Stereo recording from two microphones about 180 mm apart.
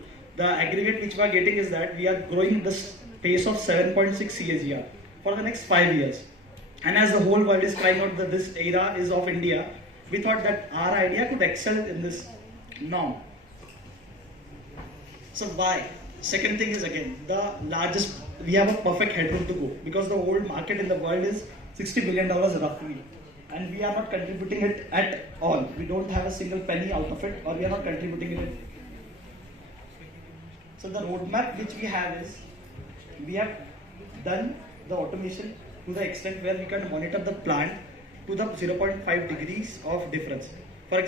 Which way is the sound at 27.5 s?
50° right (ahead or behind).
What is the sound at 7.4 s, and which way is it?
Speech, 90° right.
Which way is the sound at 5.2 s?
90° right.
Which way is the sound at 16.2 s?
90° right.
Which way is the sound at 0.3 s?
90° right.